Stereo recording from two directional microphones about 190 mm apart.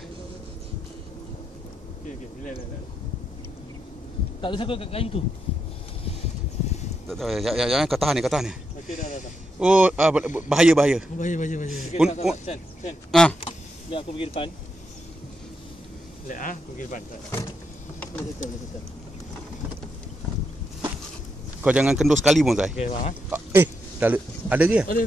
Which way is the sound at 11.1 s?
40° left (ahead or behind).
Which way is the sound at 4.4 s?
25° left (ahead or behind).